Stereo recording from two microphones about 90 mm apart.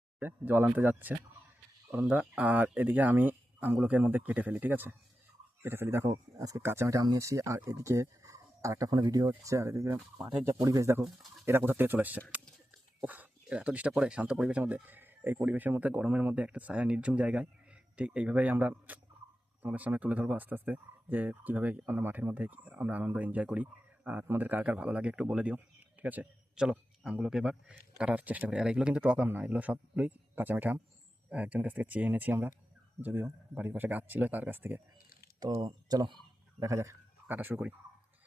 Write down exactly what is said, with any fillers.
জল আনতে যাচ্ছে অরুণদা। আর এদিকে আমি আমগুলোকে এর মধ্যে কেটে ফেলি, ঠিক আছে, কেটে ফেলি। দেখো আজকে কাঁচা মিঠা আম নিয়েছি। আর এদিকে আর একটা ফোনে ভিডিও হচ্ছে। আর এদিকে মাঠের যা পরিবেশ দেখো, এরা কোথা থেকে চলে এসছে। উফ, এরা এত ডিস্টার্ব করে শান্ত পরিবেশের মধ্যে। এই পরিবেশের মধ্যে গরমের মধ্যে একটা ছায়া নির্ঝুম জায়গায়, ঠিক এইভাবেই আমরা তোমাদের সামনে তুলে ধরবো আস্তে আস্তে যে কীভাবে আমরা মাঠের মধ্যে আমরা আনন্দ এনজয় করি। আর তোমাদের কার কার ভালো লাগে একটু বলে দিও, ঠিক আছে। চলো আমগুলোকে এবার কাটার চেষ্টা করি। আর এগুলো কিন্তু টক আম না, এগুলো সবগুলোই কাঁচা মিঠা আম। একজনের কাছ থেকে চেয়ে এনেছি আমরা, যদিও বাড়ির পাশে গাছ ছিল তার কাছ থেকে। তো চলো দেখা যাক, কাটা শুরু করি।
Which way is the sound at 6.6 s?
30° right (ahead or behind).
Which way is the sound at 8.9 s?
50° right (ahead or behind).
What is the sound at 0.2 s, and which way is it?
Speech, 20° right (ahead or behind).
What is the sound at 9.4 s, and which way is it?
Speech, 35° right (ahead or behind).